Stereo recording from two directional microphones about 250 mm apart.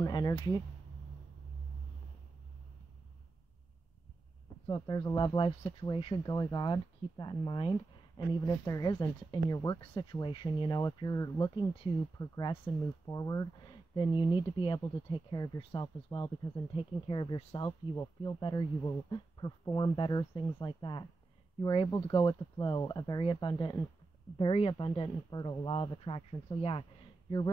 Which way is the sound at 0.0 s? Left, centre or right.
Centre.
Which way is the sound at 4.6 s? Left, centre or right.
Centre.